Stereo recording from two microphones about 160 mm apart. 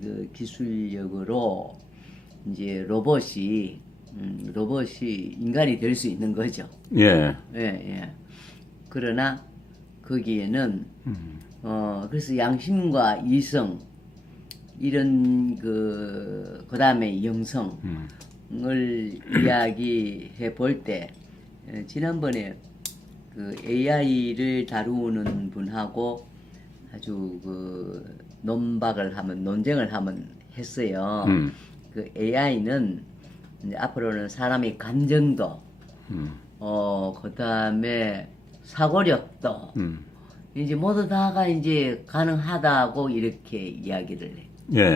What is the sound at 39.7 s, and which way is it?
Speech, 20° left (ahead or behind).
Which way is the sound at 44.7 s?
20° left (ahead or behind).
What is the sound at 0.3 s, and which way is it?
Speech, 5° left (ahead or behind).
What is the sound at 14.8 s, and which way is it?
Speech, 10° left (ahead or behind).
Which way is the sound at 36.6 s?
5° left (ahead or behind).